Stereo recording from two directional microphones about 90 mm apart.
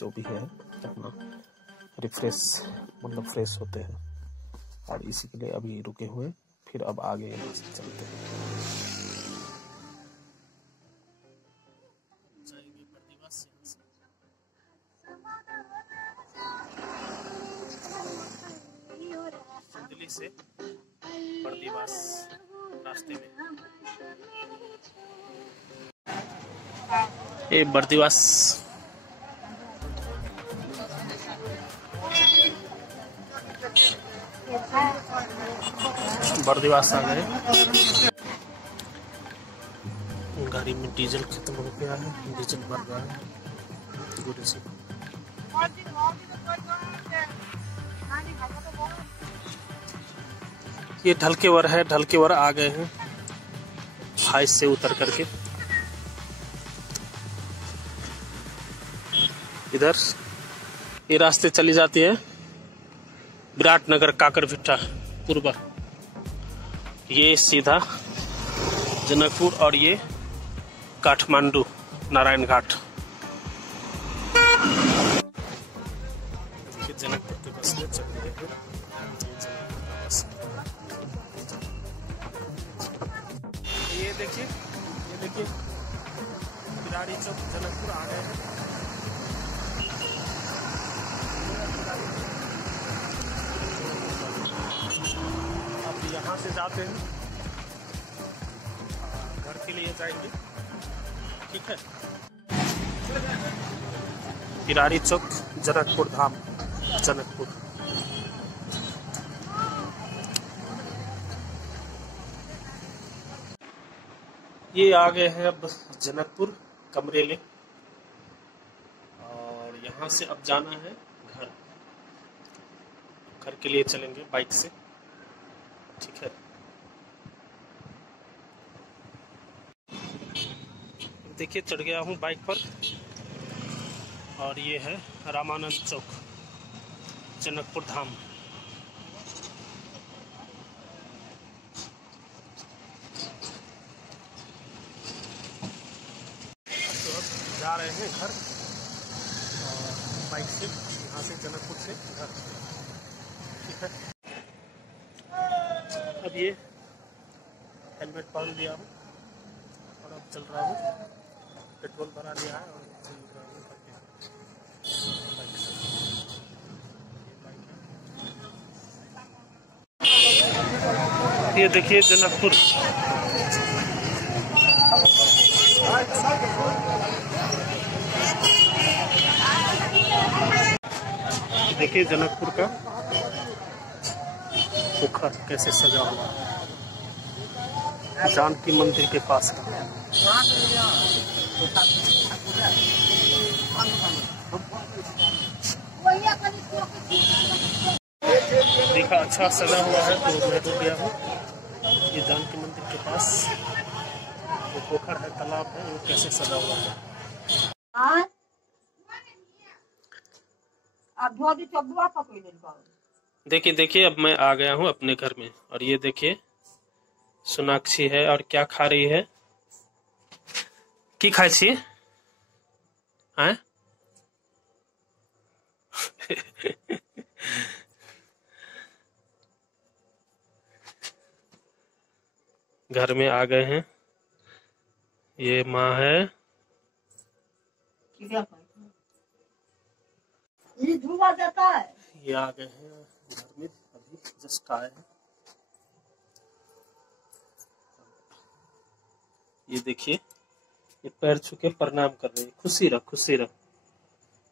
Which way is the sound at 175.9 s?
30° right (ahead or behind).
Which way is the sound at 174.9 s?
25° right (ahead or behind).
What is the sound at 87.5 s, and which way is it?
Vehicle, 30° right (ahead or behind).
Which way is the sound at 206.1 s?
25° right (ahead or behind).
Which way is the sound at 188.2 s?
30° right (ahead or behind).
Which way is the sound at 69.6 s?
35° right (ahead or behind).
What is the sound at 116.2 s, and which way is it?
Speech, 30° right (ahead or behind).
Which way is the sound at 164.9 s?
25° right (ahead or behind).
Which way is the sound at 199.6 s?
30° right (ahead or behind).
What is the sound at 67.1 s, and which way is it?
Speech, 65° right (ahead or behind).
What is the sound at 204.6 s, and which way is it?
Vehicle, 30° right (ahead or behind).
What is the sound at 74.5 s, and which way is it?
Vehicle, 35° right (ahead or behind).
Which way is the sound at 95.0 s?
20° right (ahead or behind).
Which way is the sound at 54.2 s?
35° right (ahead or behind).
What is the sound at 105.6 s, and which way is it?
A man's voice, 30° right (ahead or behind).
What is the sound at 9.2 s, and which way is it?
Music, 30° right (ahead or behind).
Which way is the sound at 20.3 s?
30° right (ahead or behind).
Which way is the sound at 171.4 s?
20° left (ahead or behind).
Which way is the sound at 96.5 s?
30° right (ahead or behind).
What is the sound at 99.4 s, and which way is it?
Music, 30° right (ahead or behind).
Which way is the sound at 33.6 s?
30° right (ahead or behind).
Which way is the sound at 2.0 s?
30° left (ahead or behind).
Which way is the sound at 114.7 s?
Centre (ahead or behind).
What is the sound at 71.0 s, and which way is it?
Speech, 25° right (ahead or behind).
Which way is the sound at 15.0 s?
30° right (ahead or behind).